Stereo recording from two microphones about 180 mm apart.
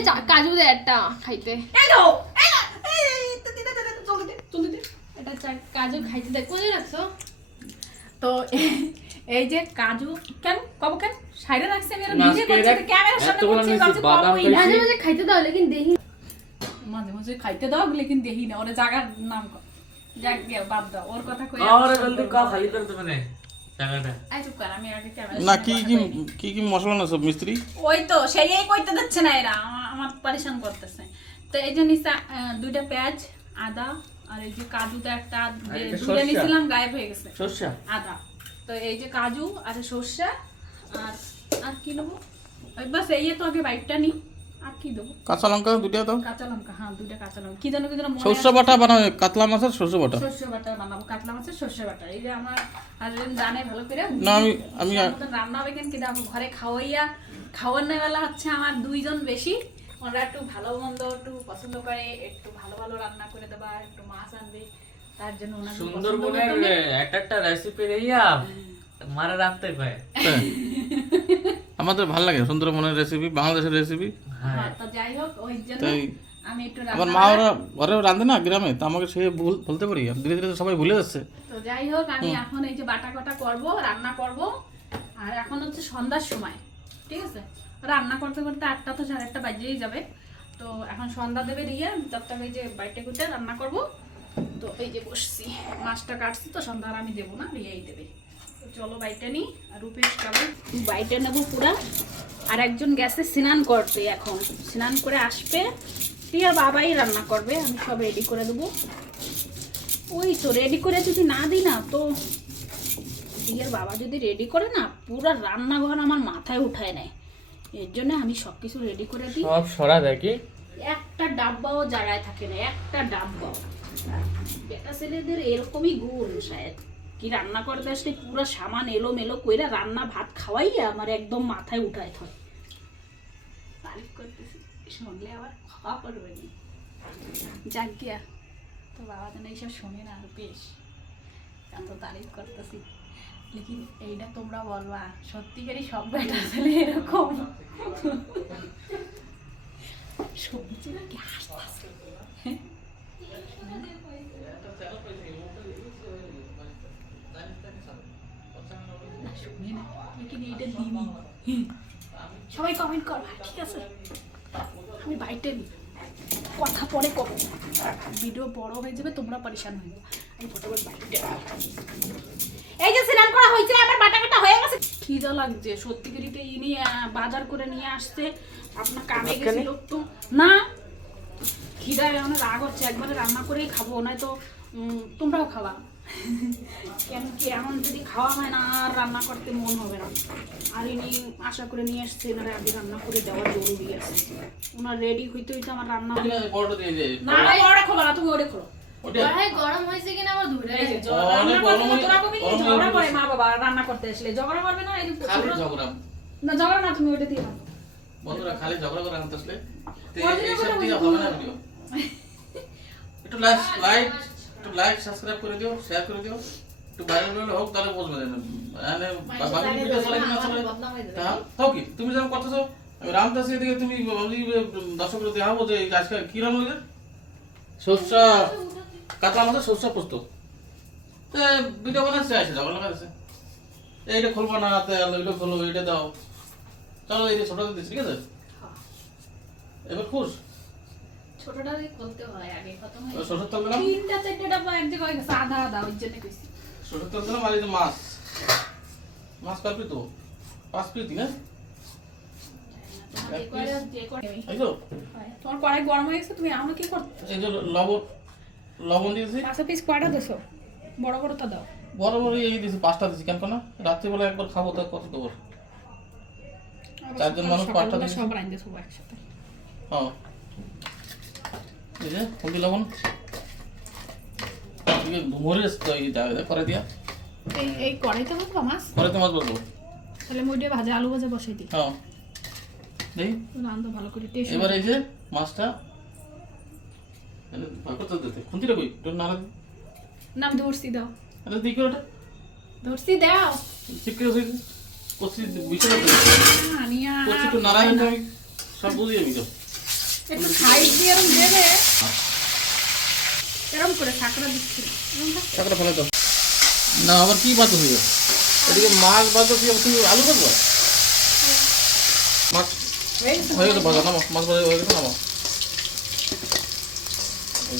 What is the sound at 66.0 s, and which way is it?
A man's voice, 40° left (ahead or behind).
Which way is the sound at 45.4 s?
Centre (ahead or behind).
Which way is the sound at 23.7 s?
Centre (ahead or behind).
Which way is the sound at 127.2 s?
10° left (ahead or behind).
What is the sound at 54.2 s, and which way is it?
Speech, 5° right (ahead or behind).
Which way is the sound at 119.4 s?
10° right (ahead or behind).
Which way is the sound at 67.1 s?
5° right (ahead or behind).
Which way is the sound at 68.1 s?
5° right (ahead or behind).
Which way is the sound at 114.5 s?
25° left (ahead or behind).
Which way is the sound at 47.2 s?
Centre (ahead or behind).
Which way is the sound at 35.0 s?
5° right (ahead or behind).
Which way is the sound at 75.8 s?
Centre (ahead or behind).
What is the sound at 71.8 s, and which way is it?
A man's voice, 5° right (ahead or behind).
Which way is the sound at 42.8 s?
5° right (ahead or behind).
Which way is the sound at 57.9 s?
Centre (ahead or behind).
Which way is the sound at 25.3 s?
Centre (ahead or behind).